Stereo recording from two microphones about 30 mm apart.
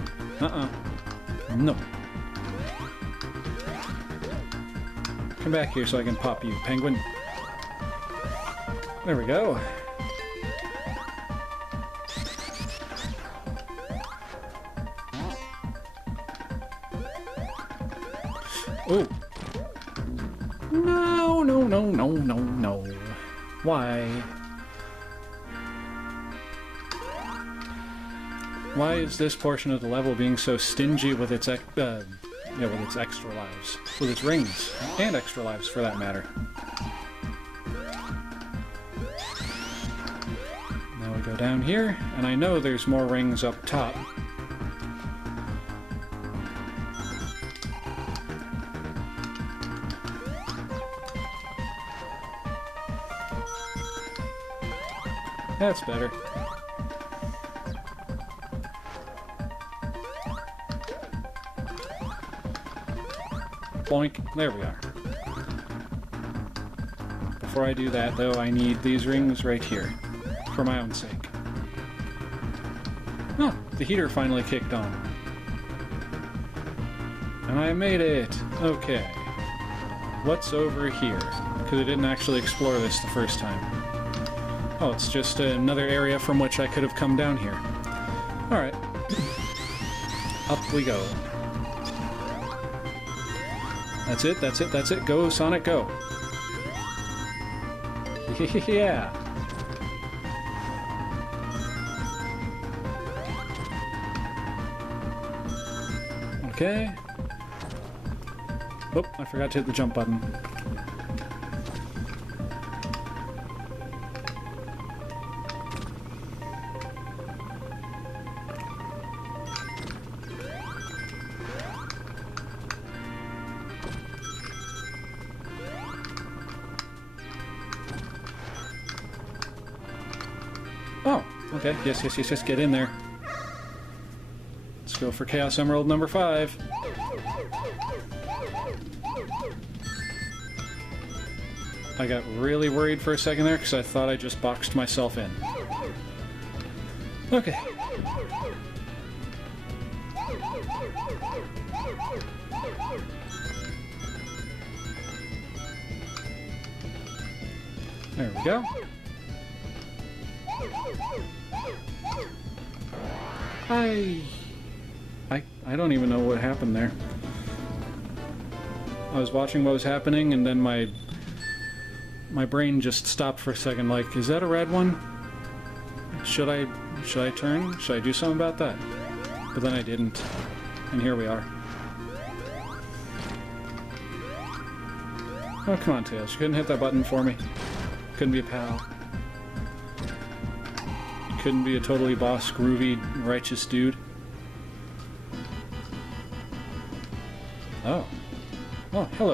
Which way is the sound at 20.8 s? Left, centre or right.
Centre.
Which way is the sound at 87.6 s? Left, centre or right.
Centre.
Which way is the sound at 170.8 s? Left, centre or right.
Centre.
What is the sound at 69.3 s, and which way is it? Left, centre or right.
Speech, left.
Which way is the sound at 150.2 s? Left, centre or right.
Centre.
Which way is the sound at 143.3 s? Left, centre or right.
Centre.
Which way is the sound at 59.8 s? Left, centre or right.
Centre.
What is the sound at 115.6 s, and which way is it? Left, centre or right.
Music, centre.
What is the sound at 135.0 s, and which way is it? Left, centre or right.
Speech, left.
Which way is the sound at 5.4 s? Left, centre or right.
Centre.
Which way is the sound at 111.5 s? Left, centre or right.
Centre.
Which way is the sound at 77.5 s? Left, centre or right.
Left.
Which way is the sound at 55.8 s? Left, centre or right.
Centre.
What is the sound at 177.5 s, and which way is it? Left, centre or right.
Speech, centre.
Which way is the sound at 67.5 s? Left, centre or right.
Left.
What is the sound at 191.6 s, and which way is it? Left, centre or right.
Speech, centre.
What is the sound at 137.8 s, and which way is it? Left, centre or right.
Music, centre.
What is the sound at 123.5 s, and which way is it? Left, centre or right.
Music, centre.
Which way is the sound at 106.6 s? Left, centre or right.
Left.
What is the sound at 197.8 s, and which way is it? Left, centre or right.
Speech, centre.